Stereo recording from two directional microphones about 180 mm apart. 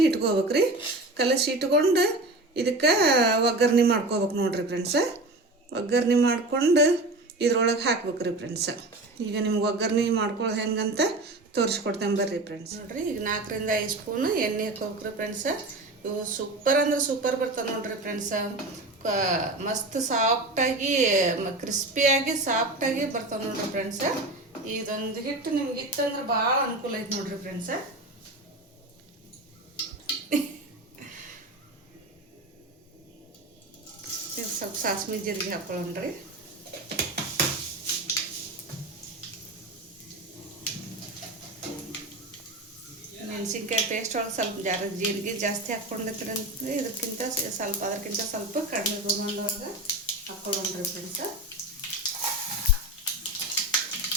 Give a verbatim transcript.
ಇಟ್ಕೋಬೇಕ್ರಿ. ಕಲಸಿ ಇಟ್ಕೊಂಡು ಇದಕ್ಕೆ ಒಗ್ಗರಣೆ ಮಾಡ್ಕೋಬೇಕು ನೋಡ್ರಿ ಫ್ರೆಂಡ್ಸ. ಒಗ್ಗರಣೆ ಮಾಡ್ಕೊಂಡು ಇದ್ರೊಳಗೆ ಹಾಕ್ಬೇಕ್ರಿ ಫ್ರೆಂಡ್ಸ. ಈಗ ನಿಮ್ಗೆ ಒಗ್ಗರಣೆ ಮಾಡ್ಕೊಳ್ಳೋದು ಹೆಂಗಂತ ತೋರಿಸ್ಕೊಡ್ತೇನೆ ಬರ್ರಿ ಫ್ರೆಂಡ್ಸ್. ನೋಡ್ರಿ ಈಗ ನಾಲ್ಕರಿಂದ ಐದು ಸ್ಪೂನ್ ಎಣ್ಣೆ ಹಾಕೋಬೇಕ್ರಿ ಫ್ರೆಂಡ್ಸ. ಇವು ಸೂಪರ್ ಅಂದ್ರೆ ಸೂಪರ್ ಬರ್ತವೆ ನೋಡ್ರಿ ಫ್ರೆಂಡ್ಸ. ಮಸ್ತ್ ಸಾಫ್ಟಾಗಿ ಕ್ರಿಸ್ಪಿಯಾಗಿ ಸಾಫ್ಟಾಗಿ ಬರ್ತಾವೆ ನೋಡ್ರಿ ಫ್ರೆಂಡ್ಸ. ಇದೊಂದು ಹಿಟ್ಟು ನಿಮ್ಗೆ ಇತ್ತಂದ್ರೆ ಭಾಳ ಅನುಕೂಲ ಐತೆ ನೋಡ್ರಿ ಫ್ರೆಂಡ್ಸ. ಸ್ವಲ್ಪ ಸಾಸ್ಮಿ ಜೀರಿಗೆ ಹಾಕೊಳ್ಳೋಣ್ರಿ. ಮೆಣಸಿನ್ಕಾಯಿ ಪೇಸ್ಟ್ ಒಳಗೆ ಸ್ವಲ್ಪ ಜಾರ ಜೀರಿಗೆ ಜಾಸ್ತಿ ಹಾಕ್ಕೊಂಡಿರ್ತೀರಿ ಅಂತಂದರೆ ಇದಕ್ಕಿಂತ ಸ್ವಲ್ಪ ಅದಕ್ಕಿಂತ ಸ್ವಲ್ಪ ಕಡಿಮೆ ಪ್ರಮಾಣದೊಳಗೆ ಹಾಕ್ಕೊಳ್ಳೋಣ್ರಿ ಫ್ರೆಂಡ್ಸ.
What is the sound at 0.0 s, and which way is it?
Speech, 65° right (ahead or behind).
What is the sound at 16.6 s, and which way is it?
A woman's voice, 50° right (ahead or behind).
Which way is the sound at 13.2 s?
50° right (ahead or behind).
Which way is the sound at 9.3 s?
65° right (ahead or behind).